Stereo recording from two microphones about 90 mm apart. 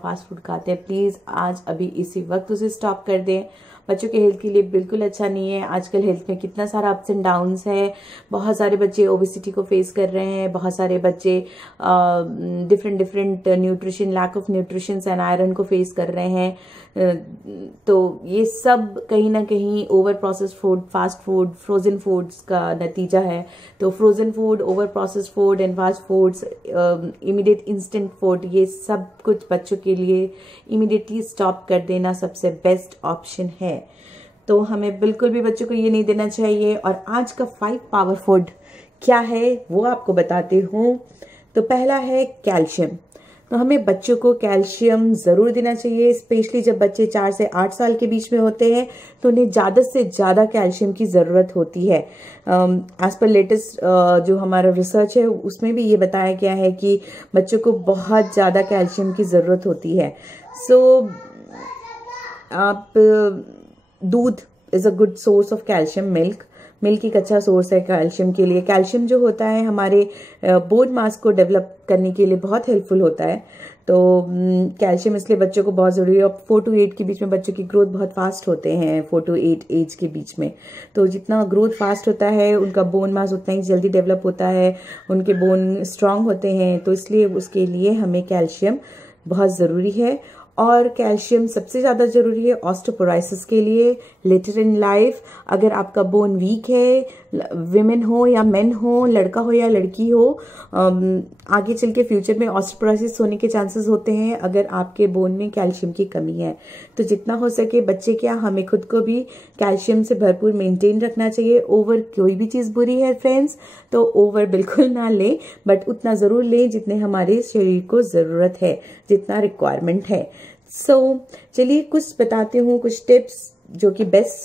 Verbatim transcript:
Fast food खाते हैं please आज अभी इसी वक्त उसे स्टॉप कर दें। बच्चों के हेल्थ के लिए बिल्कुल अच्छा नहीं है। आजकल हेल्थ में कितना सारा अप्स एंड डाउन्स है। बहुत सारे बच्चे ओबेसिटी को फेस कर रहे हैं, बहुत सारे बच्चे different different nutrition, lack of nutrition and iron को फेस कर रहे हैं। तो ये सब कहीं ना कहीं over processed food, fast food, frozen foods का नतीजा है। तो frozen food, over processed food and fast foods, immediate instant food, ये सब कुछ बच्चों के लिए इमीडिएटली स्टॉप कर देना सबसे बेस्ट ऑप्शन है। तो हमें बिल्कुल भी बच्चों को ये नहीं देना चाहिए। और आज का फाइव पावर फूड क्या है वो आपको बताती हूँ। तो पहला है कैल्शियम। तो हमें बच्चों को कैल्शियम जरूर देना चाहिए, स्पेशली जब बच्चे चार से आठ साल के बीच में होते हैं तो उन्हें ज्यादा से ज्यादा कैल्शियम की जरूरत होती है। एज पर लेटेस्ट जो हमारा रिसर्च है उसमें भी ये बताया गया है कि बच्चों को बहुत ज्यादा कैल्शियम की जरूरत होती है। सो so, आप दूध is a good source of calcium. Milk milk एक अच्छा सोर्स है कैल्शियम के लिए। कैल्शियम जो होता है हमारे बोन मास को डेवलप करने के लिए बहुत हेल्पफुल होता है। तो कैल्शियम इसलिए बच्चों को बहुत जरूरी है। और फोर टू एट के बीच में बच्चों की ग्रोथ बहुत फास्ट होते हैं, फोर टू एट एज के बीच में। तो जितना ग्रोथ फास्ट होता है उनका बोन मास उतना ही जल्दी डेवलप होता है, उनके बोन स्ट्रांग होते हैं। तो इसलिए उसके लिए हमें कैल्शियम बहुत ज़रूरी है। और कैल्शियम सबसे ज़्यादा ज़रूरी है ऑस्टियोपोरोसिस के लिए लेटर इन लाइफ। अगर आपका बोन वीक है, विमेन हो या मेन हो, लड़का हो या लड़की हो, आगे चल के फ्यूचर में ऑस्टियोपोरोसिस होने के चांसेस होते हैं अगर आपके बोन में कैल्शियम की कमी है। तो जितना हो सके बच्चे क्या हमें खुद को भी कैल्शियम से भरपूर मेंटेन रखना चाहिए। ओवर कोई भी चीज़ बुरी है फ्रेंड्स, तो ओवर बिल्कुल ना लें, बट उतना ज़रूर लें जितने हमारे शरीर को ज़रूरत है, जितना रिक्वायरमेंट है। सो so, चलिए कुछ बताती हूँ, कुछ टिप्स जो कि बेस्ट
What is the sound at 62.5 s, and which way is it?
A woman's voice, 30° right (ahead or behind).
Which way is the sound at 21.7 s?
15° right (ahead or behind).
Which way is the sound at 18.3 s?
75° right (ahead or behind).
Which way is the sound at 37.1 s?
85° right.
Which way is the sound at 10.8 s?
75° right (ahead or behind).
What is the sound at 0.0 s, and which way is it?
Speech, 65° right (ahead or behind).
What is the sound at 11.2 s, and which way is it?
Speech, 85° right.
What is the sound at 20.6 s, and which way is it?
Speech, 35° right (ahead or behind).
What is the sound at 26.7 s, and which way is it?
A woman's voice, 85° right.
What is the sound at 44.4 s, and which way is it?
Speech, 30° right (ahead or behind).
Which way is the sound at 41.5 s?
30° right (ahead or behind).